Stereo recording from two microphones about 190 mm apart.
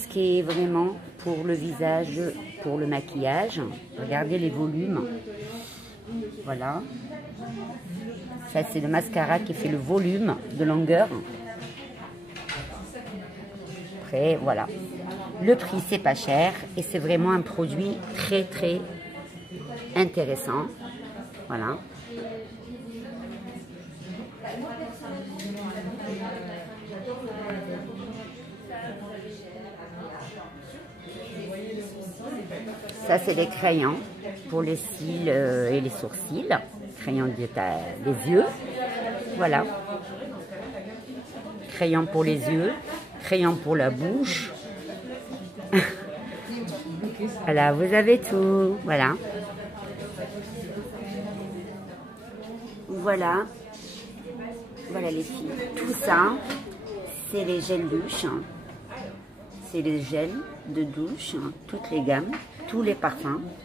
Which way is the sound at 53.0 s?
10° right (ahead or behind).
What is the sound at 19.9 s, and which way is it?
Speech, 5° right (ahead or behind).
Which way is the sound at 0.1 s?
10° right (ahead or behind).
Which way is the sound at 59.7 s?
Centre (ahead or behind).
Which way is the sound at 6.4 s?
5° right (ahead or behind).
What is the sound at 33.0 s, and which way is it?
A man's voice, 20° right (ahead or behind).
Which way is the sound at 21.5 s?
10° right (ahead or behind).